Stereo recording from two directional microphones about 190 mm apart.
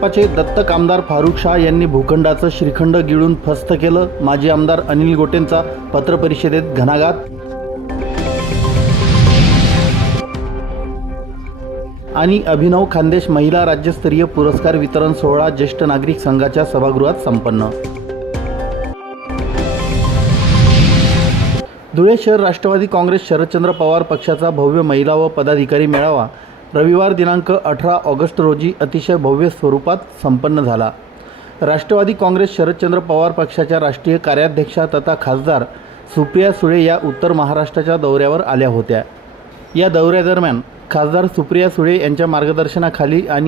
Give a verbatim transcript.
दत्तक आमदार फारुख शाह यांनी भूखंडाचं श्रीखंड गिळून फस्त केलं. माजी आमदार अनिल गोटेंचा पत्रपरिषदेत घणाघात. आणि अभिनव खानदेश महिला राज्यस्तरीय पुरस्कार वितरण सोहळा ज्येष्ठ नागरिक संघाच्या सभागृहात संपन्न. धुळे शहर राष्ट्रवादी काँग्रेस शरदचंद्र पवार पक्षाचा भव्य महिला व पदाधिकारी मेळावा रविवार दिनांक अठरा ऑगस्ट रोजी अतिशय भव्य स्वरूपात संपन्न झाला. राष्ट्रवादी काँग्रेस शरदचंद्र पवार पक्षाच्या राष्ट्रीय कार्याध्यक्षा तथा खासदार सुप्रिया सुळे या उत्तर महाराष्ट्राच्या दौऱ्यावर आल्या होत्या. या दौऱ्यादरम्यान खासदार सुप्रिया सुळे यांच्या मार्गदर्शनाखाली आणि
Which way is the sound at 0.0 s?
35° right (ahead or behind).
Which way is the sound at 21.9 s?
30° right (ahead or behind).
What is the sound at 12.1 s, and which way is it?
A man's voice, 35° right (ahead or behind).